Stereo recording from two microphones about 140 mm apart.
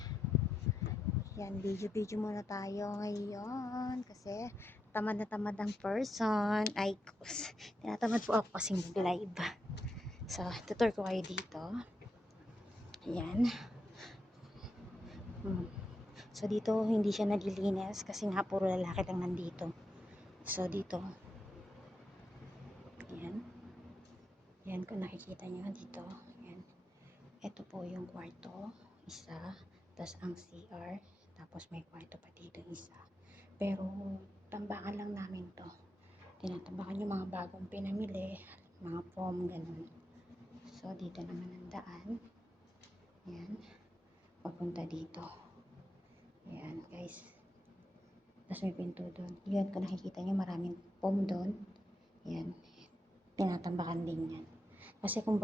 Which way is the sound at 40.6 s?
Centre (ahead or behind).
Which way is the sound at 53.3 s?
25° right (ahead or behind).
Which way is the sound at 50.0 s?
Centre (ahead or behind).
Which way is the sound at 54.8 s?
10° right (ahead or behind).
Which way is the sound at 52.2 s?
Centre (ahead or behind).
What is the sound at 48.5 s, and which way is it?
A woman's voice, 15° right (ahead or behind).